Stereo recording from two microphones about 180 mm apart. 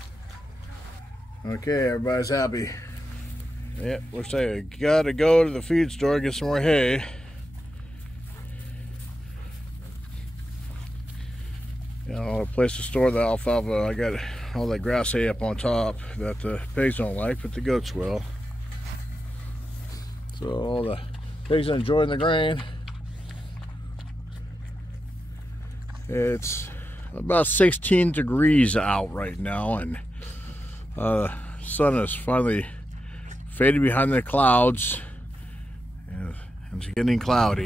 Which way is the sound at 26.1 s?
15° left (ahead or behind).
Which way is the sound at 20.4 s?
25° left (ahead or behind).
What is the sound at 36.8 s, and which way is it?
Speech, centre (ahead or behind).